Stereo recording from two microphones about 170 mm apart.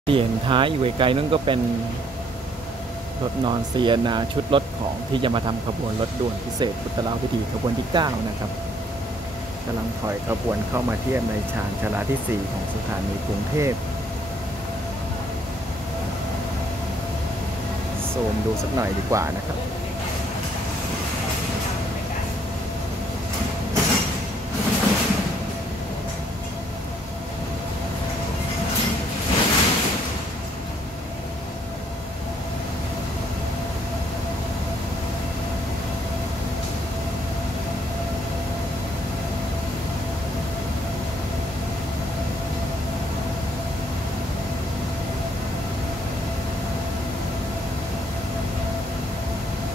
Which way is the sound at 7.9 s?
25° right (ahead or behind).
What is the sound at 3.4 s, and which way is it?
Speech, 30° right (ahead or behind).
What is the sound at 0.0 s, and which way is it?
Speech, 30° right (ahead or behind).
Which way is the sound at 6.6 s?
25° right (ahead or behind).